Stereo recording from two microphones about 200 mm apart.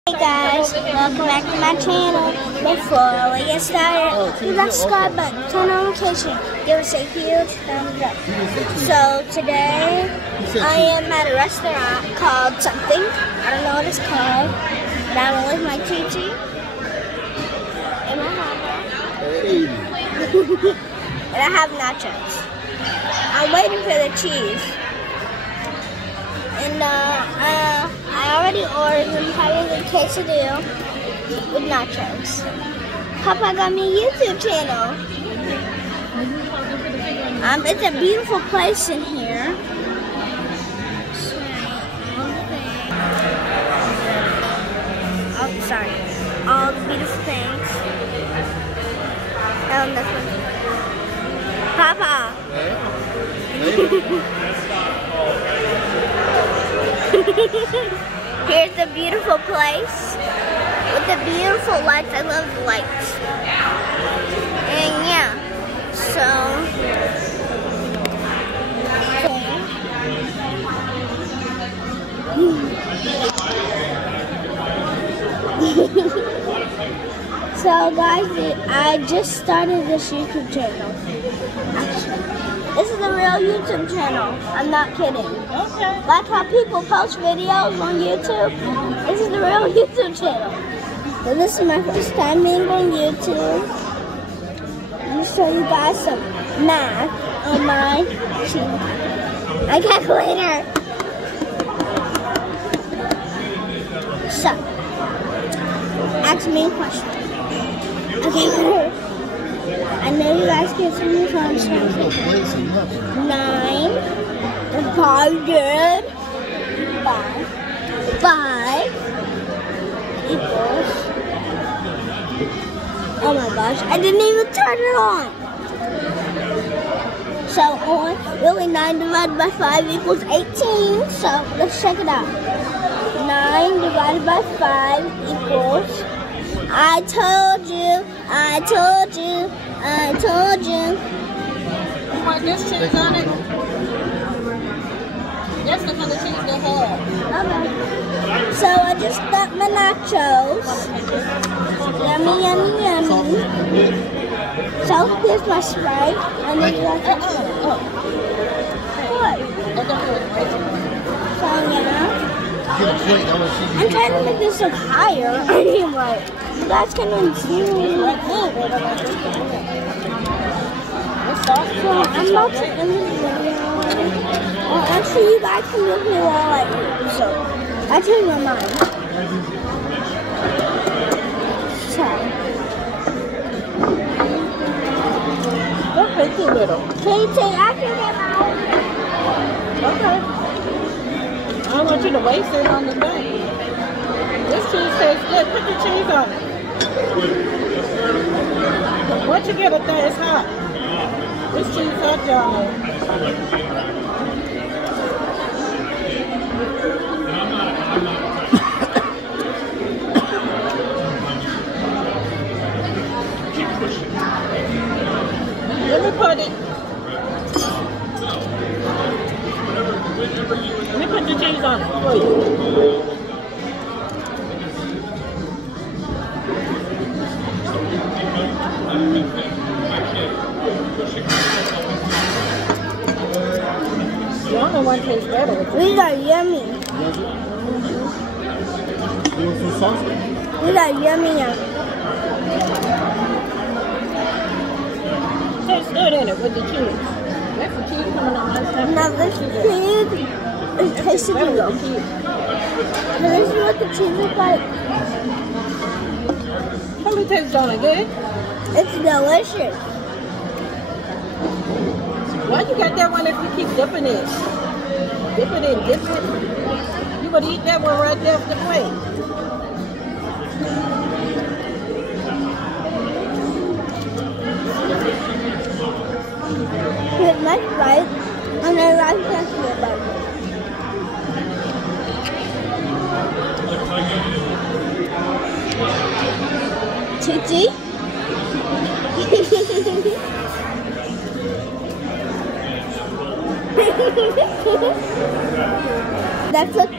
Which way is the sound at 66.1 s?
20° right (ahead or behind).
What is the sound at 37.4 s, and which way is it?
Speech, 5° left (ahead or behind).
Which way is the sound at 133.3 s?
10° right (ahead or behind).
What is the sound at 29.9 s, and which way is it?
A woman's voice, 25° right (ahead or behind).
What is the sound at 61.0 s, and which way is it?
A woman's voice, 10° right (ahead or behind).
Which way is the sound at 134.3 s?
10° right (ahead or behind).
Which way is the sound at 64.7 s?
5° right (ahead or behind).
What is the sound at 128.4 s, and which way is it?
Speech, 5° right (ahead or behind).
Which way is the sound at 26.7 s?
10° left (ahead or behind).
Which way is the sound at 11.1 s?
10° right (ahead or behind).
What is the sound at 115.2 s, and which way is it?
Speech, 5° right (ahead or behind).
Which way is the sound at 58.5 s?
5° right (ahead or behind).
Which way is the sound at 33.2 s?
Centre (ahead or behind).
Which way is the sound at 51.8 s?
10° right (ahead or behind).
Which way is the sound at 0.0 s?
5° left (ahead or behind).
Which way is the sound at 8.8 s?
5° left (ahead or behind).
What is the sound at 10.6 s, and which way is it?
A woman's voice, 25° right (ahead or behind).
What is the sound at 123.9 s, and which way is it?
Speech, centre (ahead or behind).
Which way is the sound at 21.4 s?
5° right (ahead or behind).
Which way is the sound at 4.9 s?
15° right (ahead or behind).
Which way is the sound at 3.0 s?
Centre (ahead or behind).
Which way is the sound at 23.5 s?
10° left (ahead or behind).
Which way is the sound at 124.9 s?
10° left (ahead or behind).